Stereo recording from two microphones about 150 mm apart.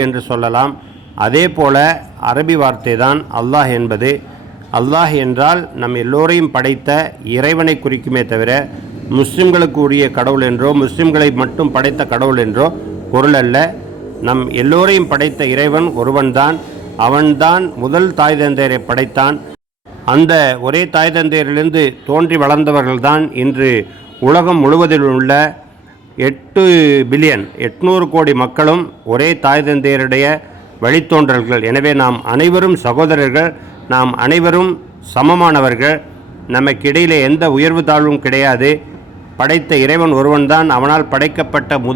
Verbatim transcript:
என்று சொல்லலாம். அதே போல அரபி வார்த்தை தான் அல்லாஹ் என்பது. அல்லாஹ் என்றால் நம் எல்லோரையும் படைத்த இறைவனை குறிக்குமே தவிர முஸ்லிம்களுக்கு உரிய கடவுள் என்றோ முஸ்லிம்களை மட்டும் படைத்த கடவுள் என்றோ பொருள் அல்ல. நம் எல்லோரையும் படைத்த இறைவன் ஒருவன்தான். அவன்தான் முதல் தாய் தந்தையரை படைத்தான். அந்த ஒரே தாய் தந்தையரிலிருந்து தோன்றி வளர்ந்தவர்கள்தான் இன்று உலகம் முழுவதில் உள்ள எட்டு பில்லியன் எட்நூறு கோடி மக்களும் ஒரே தாய் தந்தையருடைய வழித்தோன்றல்கள். எனவே நாம் அனைவரும் சகோதரர்கள், நாம் அனைவரும் சமமானவர்கள். நமக்கிடையிலே எந்த உயர்வு தாழ்வும் கிடையாது. படைத்த இறைவன் ஒருவன்தான். அவனால் படைக்கப்பட்ட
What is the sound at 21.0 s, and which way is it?
A man's voice, 30° right (ahead or behind).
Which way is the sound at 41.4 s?
5° right (ahead or behind).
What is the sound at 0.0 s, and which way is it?
A man's voice, 25° right (ahead or behind).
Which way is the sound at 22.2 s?
15° right (ahead or behind).